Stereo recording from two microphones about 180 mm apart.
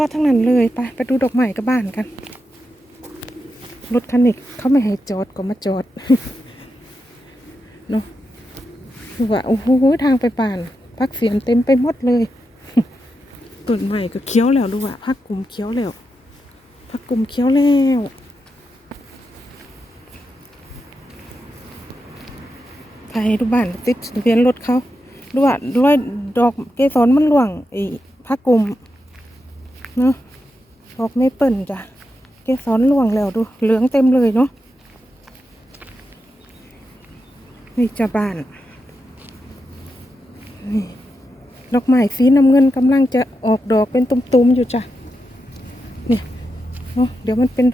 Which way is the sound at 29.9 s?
15° left (ahead or behind).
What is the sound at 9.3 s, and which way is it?
Speech, 25° left (ahead or behind).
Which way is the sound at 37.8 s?
10° left (ahead or behind).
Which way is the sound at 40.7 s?
15° left (ahead or behind).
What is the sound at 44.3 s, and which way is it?
Speech, 35° left (ahead or behind).